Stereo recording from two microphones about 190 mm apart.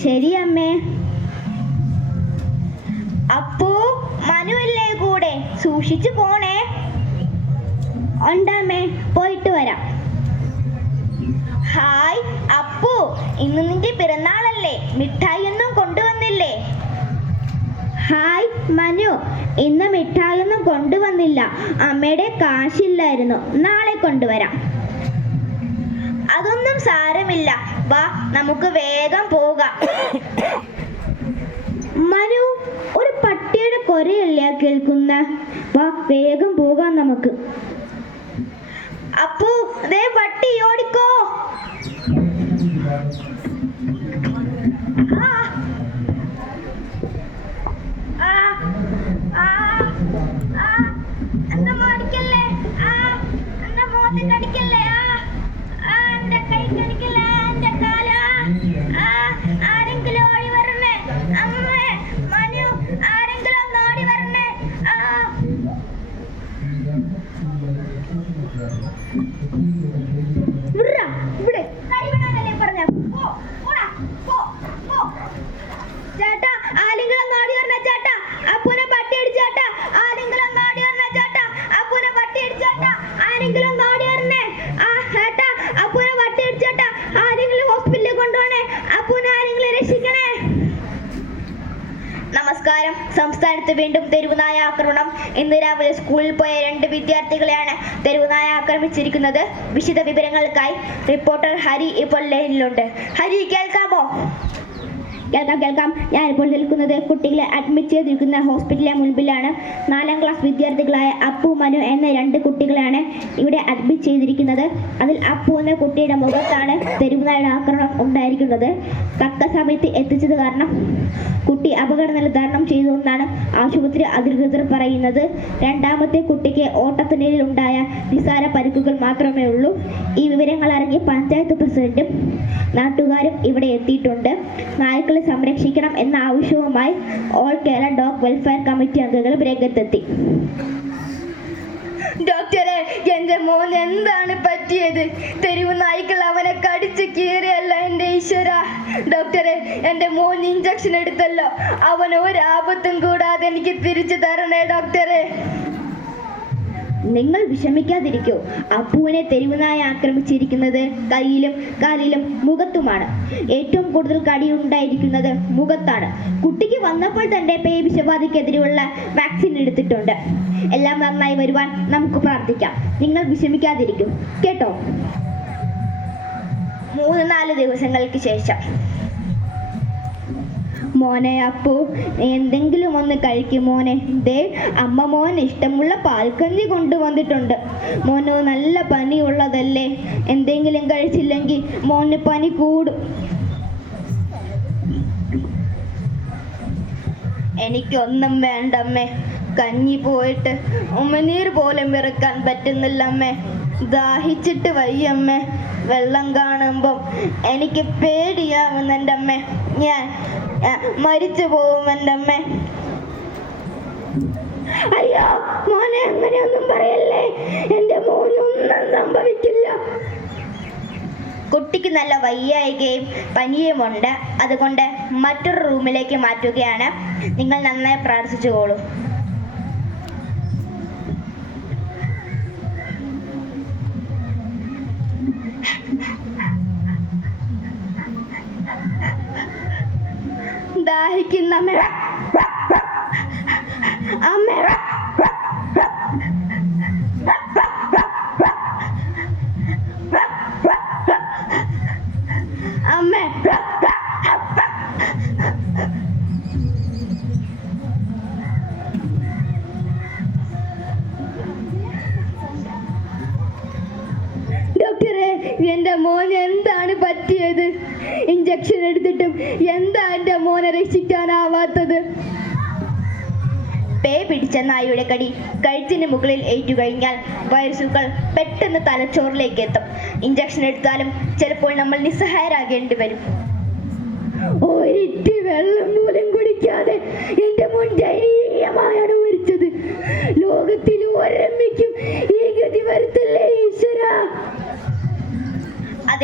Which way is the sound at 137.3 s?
40° left (ahead or behind).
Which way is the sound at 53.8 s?
45° left (ahead or behind).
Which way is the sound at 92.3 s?
40° left (ahead or behind).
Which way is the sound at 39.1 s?
35° left (ahead or behind).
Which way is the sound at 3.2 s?
40° left (ahead or behind).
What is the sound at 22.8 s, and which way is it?
A woman's voice, 40° left (ahead or behind).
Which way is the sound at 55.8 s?
45° left (ahead or behind).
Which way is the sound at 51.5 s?
40° left (ahead or behind).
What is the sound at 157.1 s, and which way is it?
Speech, 40° left (ahead or behind).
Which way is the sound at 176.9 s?
40° left (ahead or behind).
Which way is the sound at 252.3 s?
40° left (ahead or behind).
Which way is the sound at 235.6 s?
45° left (ahead or behind).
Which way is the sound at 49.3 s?
45° left (ahead or behind).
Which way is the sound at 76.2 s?
45° left (ahead or behind).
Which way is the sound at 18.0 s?
40° left (ahead or behind).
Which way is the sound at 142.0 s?
40° left (ahead or behind).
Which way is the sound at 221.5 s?
40° left (ahead or behind).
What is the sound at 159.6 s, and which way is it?
A woman's voice, 40° left (ahead or behind).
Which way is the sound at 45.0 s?
40° left (ahead or behind).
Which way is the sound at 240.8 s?
45° left (ahead or behind).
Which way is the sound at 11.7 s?
40° left (ahead or behind).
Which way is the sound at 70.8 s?
45° left (ahead or behind).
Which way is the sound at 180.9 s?
45° left (ahead or behind).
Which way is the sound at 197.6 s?
40° left (ahead or behind).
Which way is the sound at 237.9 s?
45° left (ahead or behind).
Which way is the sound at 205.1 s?
40° left (ahead or behind).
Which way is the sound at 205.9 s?
40° left (ahead or behind).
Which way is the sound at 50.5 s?
45° left (ahead or behind).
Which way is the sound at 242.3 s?
40° left (ahead or behind).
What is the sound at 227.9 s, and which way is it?
A woman's voice, 40° left (ahead or behind).